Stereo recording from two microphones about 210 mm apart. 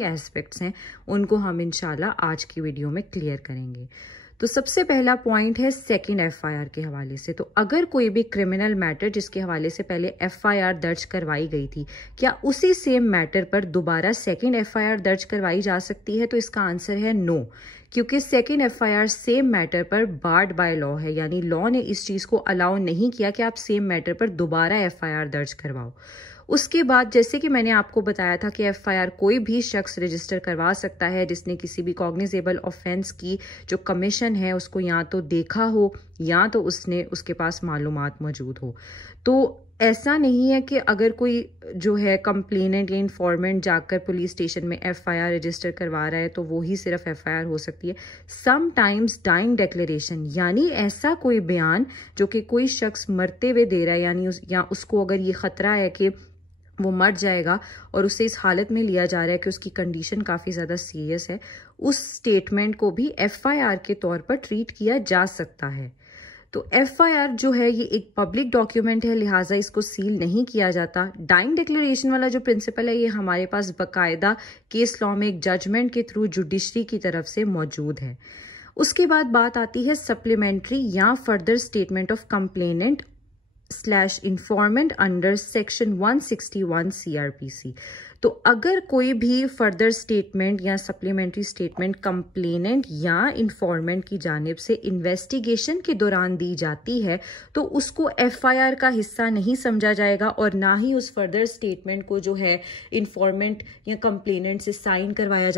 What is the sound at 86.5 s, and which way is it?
A woman's voice, 10° left (ahead or behind).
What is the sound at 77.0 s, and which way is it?
A woman's voice, 20° left (ahead or behind).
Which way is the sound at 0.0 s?
15° left (ahead or behind).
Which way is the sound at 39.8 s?
15° left (ahead or behind).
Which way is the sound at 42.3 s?
15° left (ahead or behind).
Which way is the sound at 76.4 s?
5° left (ahead or behind).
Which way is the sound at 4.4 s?
10° left (ahead or behind).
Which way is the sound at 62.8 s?
20° left (ahead or behind).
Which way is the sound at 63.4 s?
15° left (ahead or behind).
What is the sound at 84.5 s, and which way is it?
A woman's voice, 15° left (ahead or behind).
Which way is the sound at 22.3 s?
15° left (ahead or behind).